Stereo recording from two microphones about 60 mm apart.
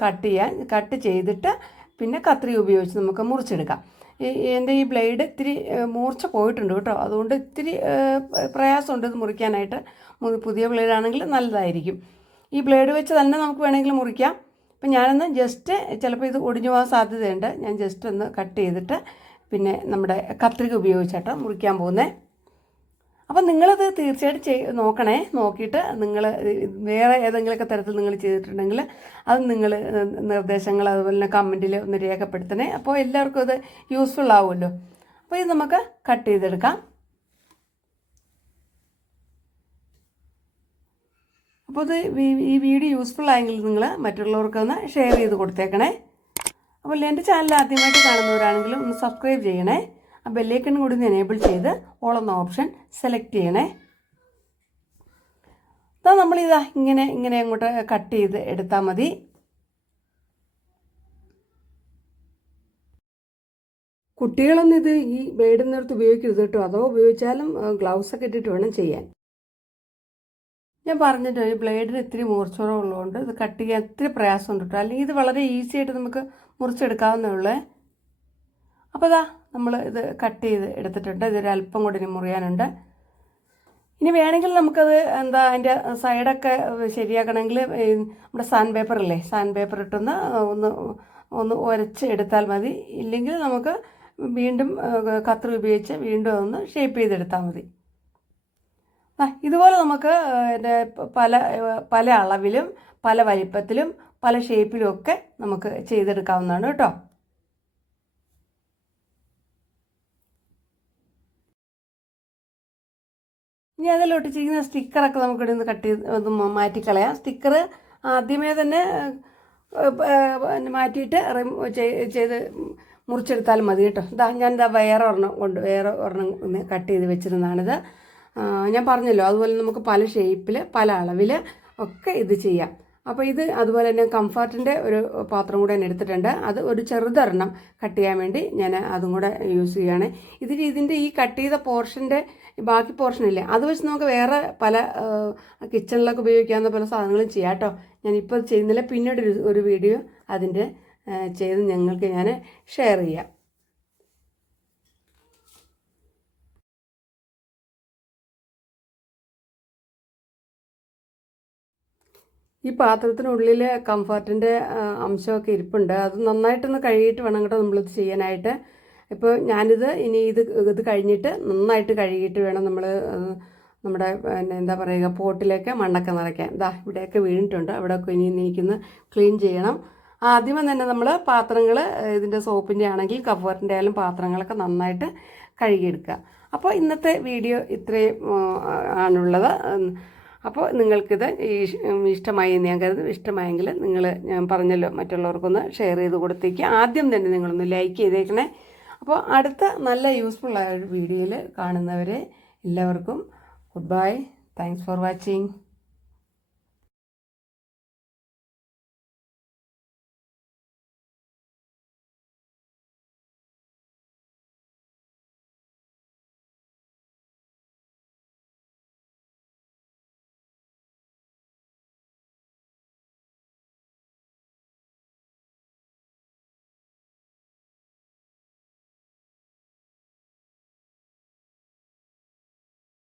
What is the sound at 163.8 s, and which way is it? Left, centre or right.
Speech, right.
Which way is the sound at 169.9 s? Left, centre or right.
Right.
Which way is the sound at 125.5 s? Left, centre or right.
Right.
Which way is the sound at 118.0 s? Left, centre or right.
Right.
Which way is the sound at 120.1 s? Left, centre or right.
Right.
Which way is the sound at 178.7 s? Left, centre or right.
Right.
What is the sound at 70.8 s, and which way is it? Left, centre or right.
A woman's voice, right.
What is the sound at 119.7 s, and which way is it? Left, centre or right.
A woman's voice, right.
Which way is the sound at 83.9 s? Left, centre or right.
Right.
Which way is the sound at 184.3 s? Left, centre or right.
Right.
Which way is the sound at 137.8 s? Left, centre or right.
Right.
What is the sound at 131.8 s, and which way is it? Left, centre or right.
A woman's voice, right.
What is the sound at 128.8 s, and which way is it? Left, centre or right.
Speech, centre.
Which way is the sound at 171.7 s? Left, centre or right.
Right.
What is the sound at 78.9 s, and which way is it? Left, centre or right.
A woman's voice, right.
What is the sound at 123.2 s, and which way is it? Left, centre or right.
Speech, right.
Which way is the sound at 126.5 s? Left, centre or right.
Right.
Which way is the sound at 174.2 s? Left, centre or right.
Right.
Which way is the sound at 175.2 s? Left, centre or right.
Centre.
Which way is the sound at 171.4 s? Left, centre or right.
Centre.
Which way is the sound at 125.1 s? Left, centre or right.
Centre.